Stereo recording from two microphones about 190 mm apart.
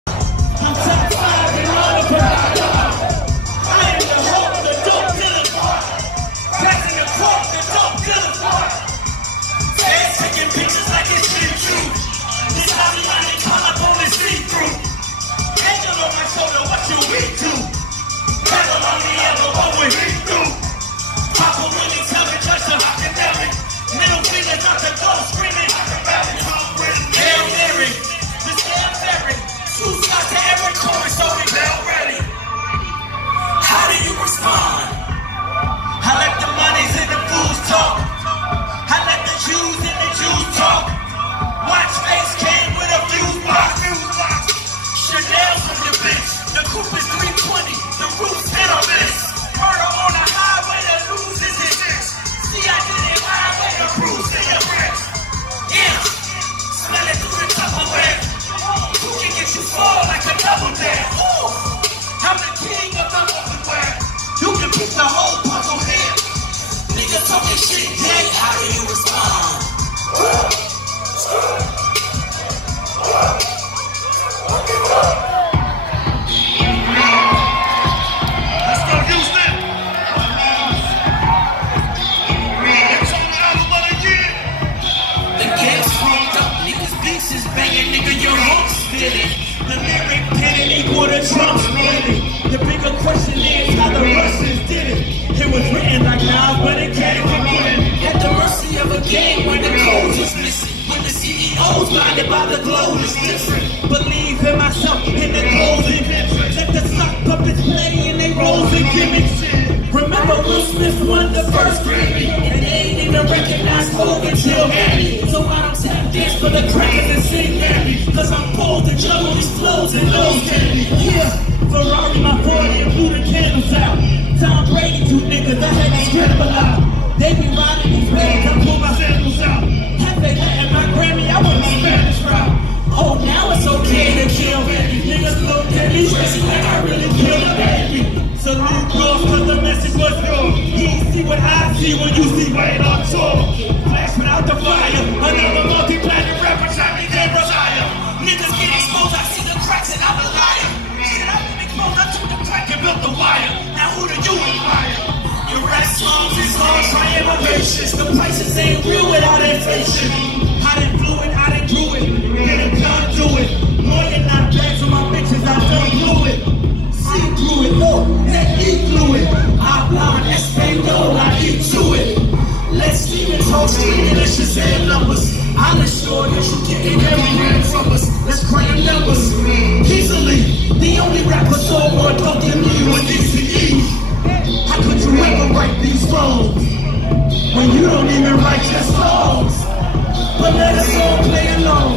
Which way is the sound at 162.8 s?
40° right (ahead or behind).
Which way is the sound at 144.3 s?
40° right (ahead or behind).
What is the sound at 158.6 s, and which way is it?
Music, 40° right (ahead or behind).